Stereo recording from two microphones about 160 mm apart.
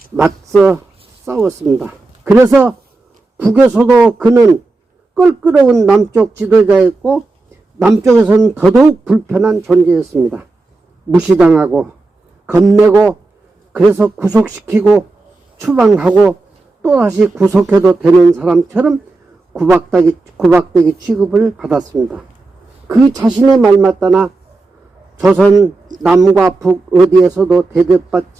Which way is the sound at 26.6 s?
Centre (ahead or behind).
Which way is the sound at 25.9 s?
55° right (ahead or behind).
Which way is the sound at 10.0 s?
Centre (ahead or behind).